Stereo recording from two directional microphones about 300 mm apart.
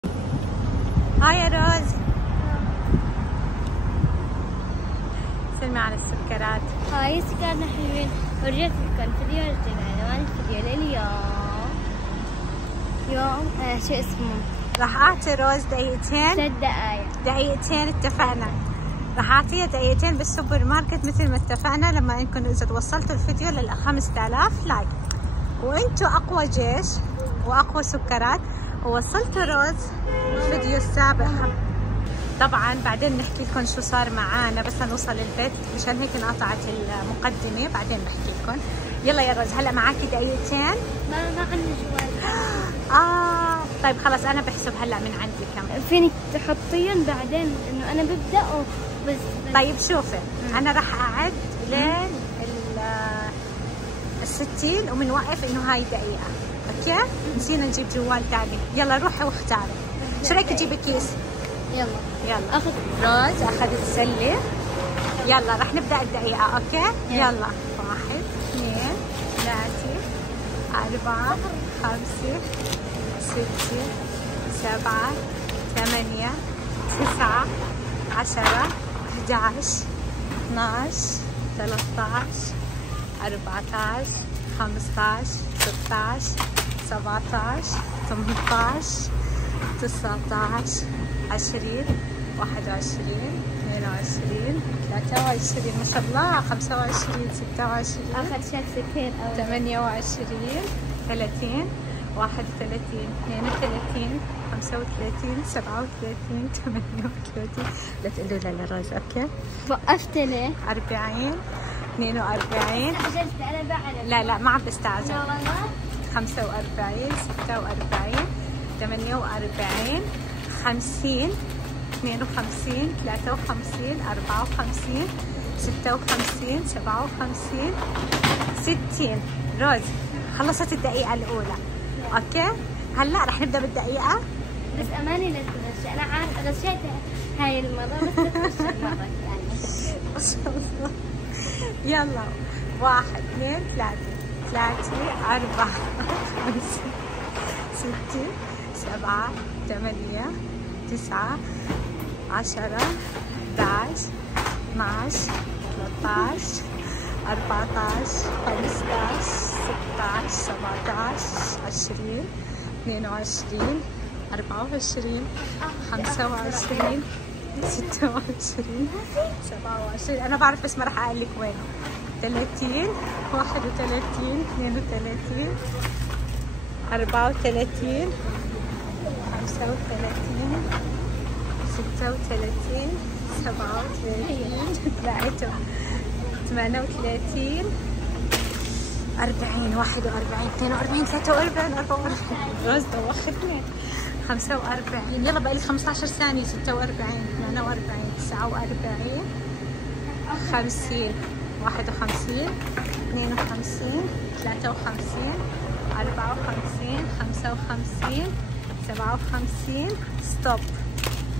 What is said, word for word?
هاي يا روز. سلمي على السكرات. هاي سكرنا حلوين. ورجعت لكم فيديو جديد عنوان الفيديو لليوم. يوم آه شو اسمه؟ راح اعطي روز دقيقتين. ثلاث دقايق. دقيقتين اتفقنا. راح اعطيها دقيقتين بالسوبر ماركت مثل ما اتفقنا لما انكم اذا توصلتوا الفيديو لل خمسة آلاف لايك. وانتوا اقوى جيش واقوى سكرات ووصلتوا روز الفيديو السابق. طبعا بعدين نحكي لكم شو صار معانا بس نوصل البيت مشان هيك انقطعت المقدمه، بعدين بحكي لكم. يلا يا روز هلا معاكي دقيقتين. ما ما عندي جوال. اه طيب خلص انا بحسب هلا من عندي كم. فينك تحطين بعدين انه انا ببدا بس. طيب شوفي مم. انا راح اعد لين ال ستين وبنوقف انه هاي دقيقه. اوكي؟ نسينا نجيب جوال ثاني. يلا روحي واختاري. شو رايك تجيبي كيس؟ يلا يلا اخذ. روز اخذت سله. يلا راح نبدا الدقيقه. اوكي؟ يلا, يلا. واحد اثنين ثلاثه اربعه خمسه سته سبعه ثمانيه تسعه عشره احد عشر اثنعش ثلاثطعش أربعطعش خمسطعش ستطعش سبعطعش ثمنطعش تسعطعش عشرين واحد وعشرين اثنين وعشرين ثلاثة وعشرين ما شاء الله خمسة وعشرين ستة وعشرين اخذ شك سكر ثمانية وعشرين ثلاثين واحد وثلاثين اثنين وثلاثين خمسة وثلاثين سبعة وثلاثين ثمانية وثلاثين. لا تقولوا لا لروز. اوكي وقفت ليه؟ أربعين اثنين وأربعين. استعجلت انا بعد. لا لا ما عم بستعجل. خمسة وأربعين ستة وأربعين ثمانية وأربعين خمسين اثنين وخمسين ثلاثة وخمسين أربعة وخمسين ستة وخمسين سبعة وخمسين ستين. روز خلصت الدقيقة الأولى. اوكي هلا رح نبدا بالدقيقة. بس اماني لا تغشي، انا عارفة غشيتها هاي المرة بس تغشي المرة الثانية. ما شاء الله. يلا واحد اثنين ثلاثة ثلاثة أربعة خمسة ستة سبعة ثمانية تسعة عشرة أحد عشر اثنعش ثلاثطعش أربعطعش خمسطعش ستطعش سبعطعش عشرين اثنين وعشرين أربعة وعشرين خمسة وعشرين ستة وعشرين سبعة وعشرين. أنا بعرف بس ما راح أقول لك وينه. ثلاثين واحد وثلاثين اثنين وثلاثين أربعة وثلاثين خمسة وثلاثين ستة وثلاثين سبعة وثلاثين ثمانية وثلاثين أربعين واحد وأربعين اثنين وأربعين ثلاثة وأربعين أربعة وأربعين. روز دوختني. خمسة وأربعين. يلا بقى لي خمسة عشر ثانية. ستة وأربعين ثمانية وأربعين تسعة وأربعين خمسين واحد وخمسين اثنين وخمسين ثلاثة وخمسين أربعة وخمسين خمسة وخمسين سبعة وخمسين. ستوب.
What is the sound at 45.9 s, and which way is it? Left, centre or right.
A woman's voice, centre.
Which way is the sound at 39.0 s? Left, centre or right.
Centre.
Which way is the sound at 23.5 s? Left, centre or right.
Centre.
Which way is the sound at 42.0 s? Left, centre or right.
Centre.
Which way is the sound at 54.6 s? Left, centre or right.
Centre.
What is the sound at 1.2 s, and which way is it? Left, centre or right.
Speech, centre.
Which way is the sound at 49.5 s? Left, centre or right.
Centre.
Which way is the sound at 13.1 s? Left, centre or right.
Centre.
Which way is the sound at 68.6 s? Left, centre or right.
Centre.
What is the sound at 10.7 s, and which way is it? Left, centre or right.
Speech, centre.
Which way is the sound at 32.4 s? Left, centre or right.
Centre.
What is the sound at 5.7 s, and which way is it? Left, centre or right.
A woman's voice, centre.